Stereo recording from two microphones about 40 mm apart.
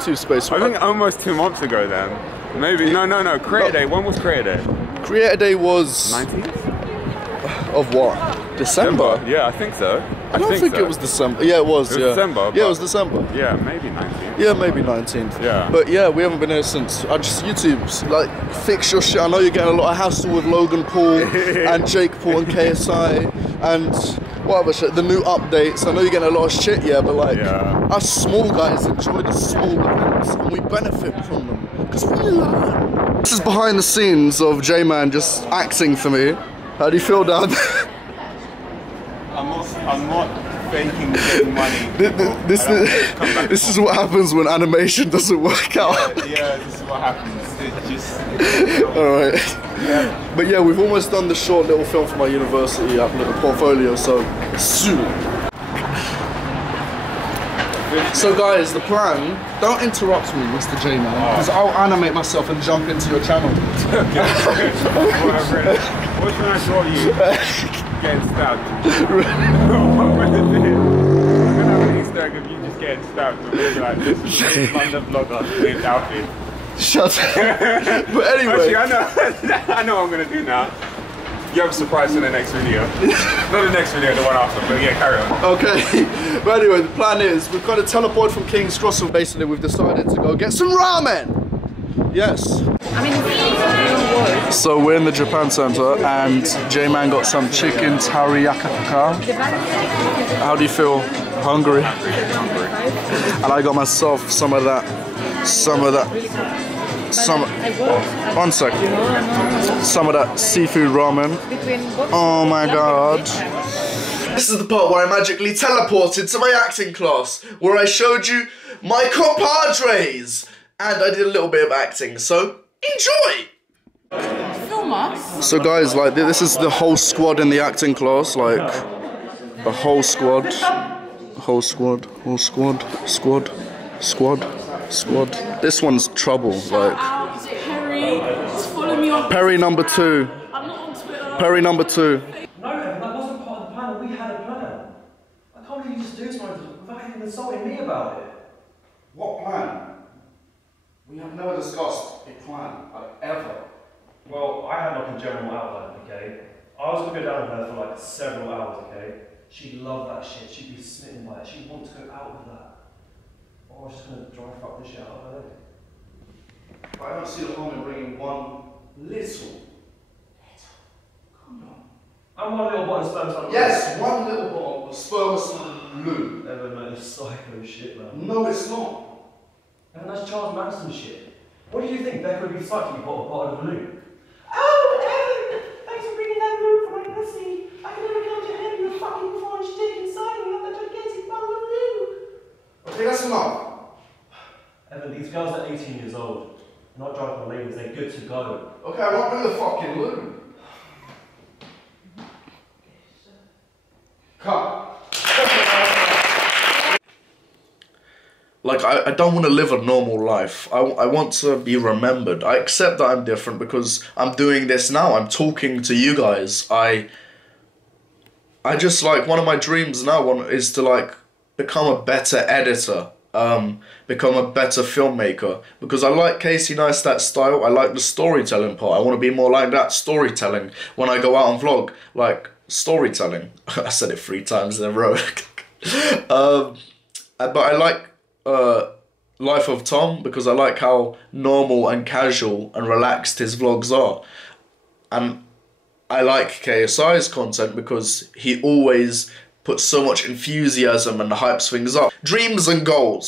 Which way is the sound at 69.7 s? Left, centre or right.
Left.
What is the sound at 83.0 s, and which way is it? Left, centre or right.
Speech, centre.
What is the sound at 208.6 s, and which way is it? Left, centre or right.
Speech, centre.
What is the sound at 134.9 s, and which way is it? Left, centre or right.
Speech, centre.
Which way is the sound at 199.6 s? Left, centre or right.
Centre.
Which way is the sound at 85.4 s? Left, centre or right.
Centre.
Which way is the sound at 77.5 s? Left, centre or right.
Left.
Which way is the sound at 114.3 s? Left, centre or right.
Centre.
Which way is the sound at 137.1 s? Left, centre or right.
Centre.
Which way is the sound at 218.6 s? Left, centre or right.
Centre.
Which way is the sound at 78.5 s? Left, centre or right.
Left.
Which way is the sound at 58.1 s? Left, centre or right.
Centre.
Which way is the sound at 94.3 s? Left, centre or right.
Centre.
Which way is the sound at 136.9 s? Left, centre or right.
Centre.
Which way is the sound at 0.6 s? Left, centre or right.
Left.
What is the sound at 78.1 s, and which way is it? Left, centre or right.
Speech, centre.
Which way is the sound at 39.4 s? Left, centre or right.
Centre.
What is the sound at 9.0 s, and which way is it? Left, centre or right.
Speech, left.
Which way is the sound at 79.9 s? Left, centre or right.
Centre.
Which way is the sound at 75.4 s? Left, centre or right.
Right.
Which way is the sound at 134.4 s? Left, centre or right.
Left.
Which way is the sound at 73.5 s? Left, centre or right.
Right.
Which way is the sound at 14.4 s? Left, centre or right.
Centre.